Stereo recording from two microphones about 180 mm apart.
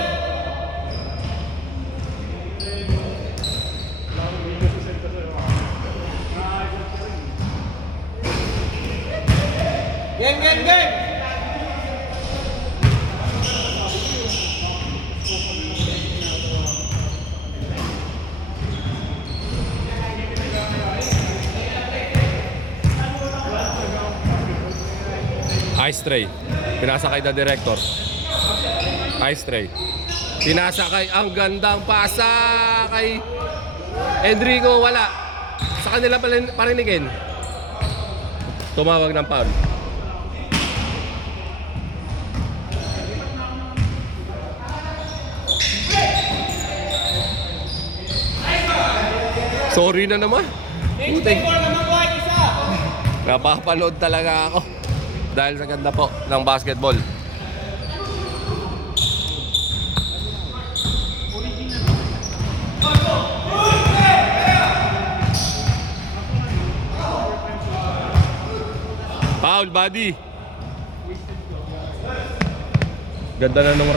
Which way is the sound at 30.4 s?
60° right (ahead or behind).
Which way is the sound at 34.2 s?
65° right (ahead or behind).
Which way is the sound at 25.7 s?
45° right (ahead or behind).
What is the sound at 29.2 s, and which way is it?
Speech, 50° right (ahead or behind).